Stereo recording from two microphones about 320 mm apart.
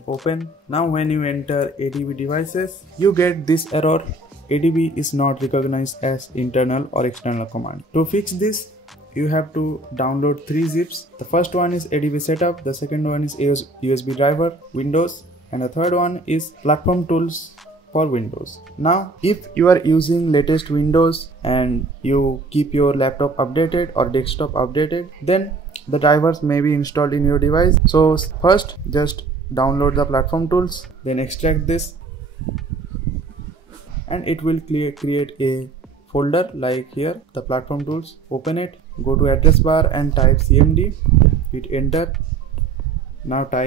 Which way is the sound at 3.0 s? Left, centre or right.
Centre.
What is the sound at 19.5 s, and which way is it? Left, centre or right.
Speech, centre.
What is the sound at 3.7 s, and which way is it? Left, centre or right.
Speech, left.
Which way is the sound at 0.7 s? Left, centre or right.
Centre.